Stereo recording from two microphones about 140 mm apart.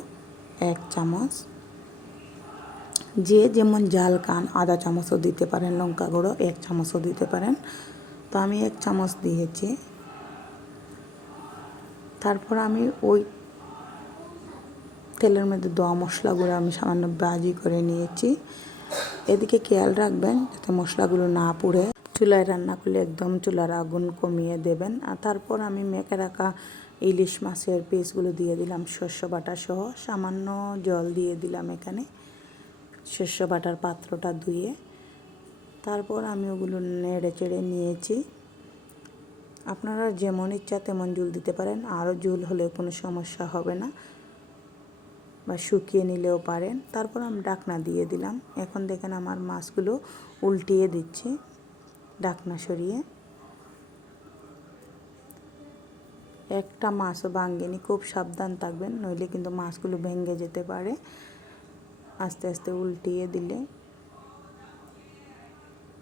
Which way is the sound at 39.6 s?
30° left (ahead or behind).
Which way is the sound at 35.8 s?
30° left (ahead or behind).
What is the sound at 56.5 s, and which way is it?
A woman's voice, 25° left (ahead or behind).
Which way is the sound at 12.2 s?
25° left (ahead or behind).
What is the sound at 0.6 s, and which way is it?
Speech, 30° left (ahead or behind).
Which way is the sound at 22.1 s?
35° left (ahead or behind).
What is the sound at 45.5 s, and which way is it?
A woman's voice, 30° left (ahead or behind).